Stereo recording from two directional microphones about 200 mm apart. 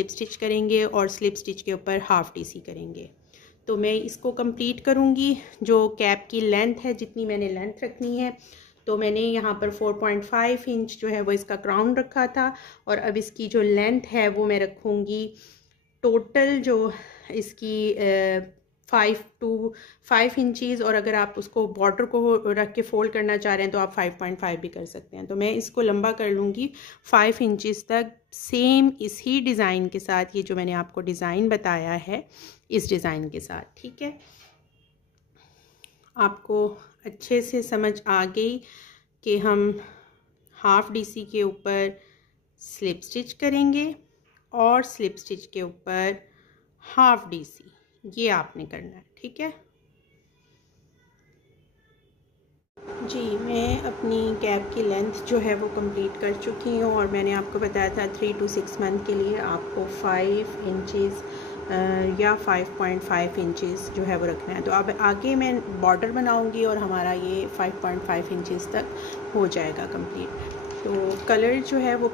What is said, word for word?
Stitch करेंगे और slip stitch के ऊपर हाफ टी सी करेंगे। तो मैं इसको कंप्लीट करूँगी। जो कैप की लेंथ है, जितनी मैंने लेंथ रखनी है, तो मैंने यहाँ पर फोर पॉइंट फाइव इंच जो है वो इसका क्राउन रखा था, और अब इसकी जो लेंथ है वो मैं रखूँगी टोटल जो इसकी फाइव टू फाइव इंचज़, और अगर आप उसको बॉर्डर को रख के फोल्ड करना चाह रहे हैं तो आप फाइव पॉइंट फाइव भी कर सकते हैं। तो मैं इसको लंबा कर लूँगी फाइव इंचज़ तक, सेम इसी डिज़ाइन के साथ, ये जो मैंने आपको डिज़ाइन बताया है इस डिज़ाइन के साथ। ठीक है, आपको अच्छे से समझ आ गई कि हम हाफ डी सी के ऊपर स्लिप स्टिच करेंगे और स्लिप स्टिच के ऊपर हाफ डी सी, ये आपने करना है। ठीक है जी, मैं अपनी कैप की लेंथ जो है वो कंप्लीट कर चुकी हूँ, और मैंने आपको बताया था थ्री टू सिक्स मंथ के लिए आपको फाइव इंचज़ या फाइव पॉइंट फाइव इंचज़ जो है वो रखना है। तो अब आगे मैं बॉर्डर बनाऊँगी और हमारा ये फाइव पॉइंट फाइव इंचज़ तक हो जाएगा कंप्लीट। तो कलर जो है वो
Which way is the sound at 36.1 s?
45° left (ahead or behind).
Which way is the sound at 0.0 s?
40° left (ahead or behind).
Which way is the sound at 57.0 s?
50° left (ahead or behind).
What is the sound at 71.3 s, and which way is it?
Speech, 50° left (ahead or behind).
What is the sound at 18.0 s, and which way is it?
A woman's voice, 45° left (ahead or behind).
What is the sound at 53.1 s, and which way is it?
Speech, 30° left (ahead or behind).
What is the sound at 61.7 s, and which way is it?
Speech, 55° left (ahead or behind).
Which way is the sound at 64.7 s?
50° left (ahead or behind).